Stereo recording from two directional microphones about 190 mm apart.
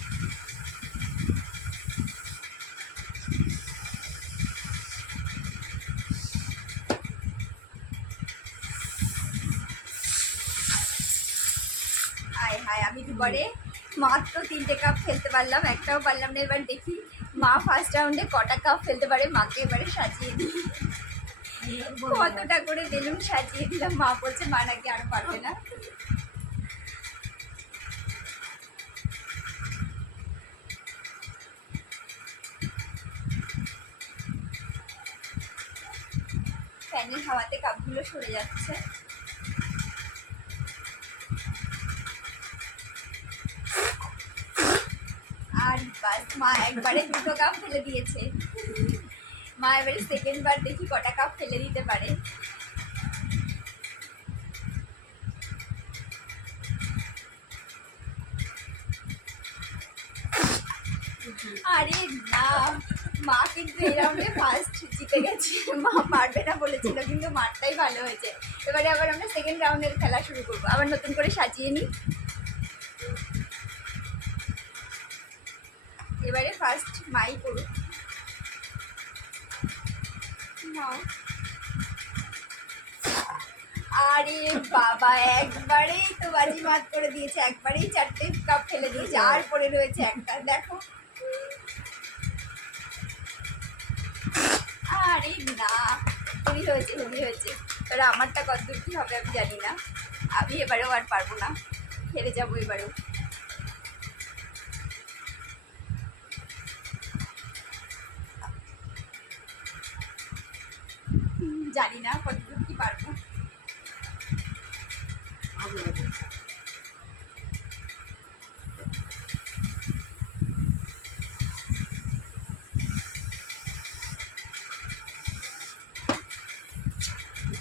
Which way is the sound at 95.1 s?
20° left (ahead or behind).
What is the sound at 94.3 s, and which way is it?
Dog, centre (ahead or behind).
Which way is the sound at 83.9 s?
20° left (ahead or behind).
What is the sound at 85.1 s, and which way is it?
Music, 15° left (ahead or behind).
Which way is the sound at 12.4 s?
15° left (ahead or behind).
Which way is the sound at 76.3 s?
15° left (ahead or behind).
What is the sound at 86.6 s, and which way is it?
Speech, 25° left (ahead or behind).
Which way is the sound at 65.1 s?
20° left (ahead or behind).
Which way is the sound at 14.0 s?
15° left (ahead or behind).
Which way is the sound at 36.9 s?
15° left (ahead or behind).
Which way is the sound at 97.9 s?
15° left (ahead or behind).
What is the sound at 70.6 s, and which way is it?
Speech, 10° left (ahead or behind).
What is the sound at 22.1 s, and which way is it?
A woman's voice, 10° left (ahead or behind).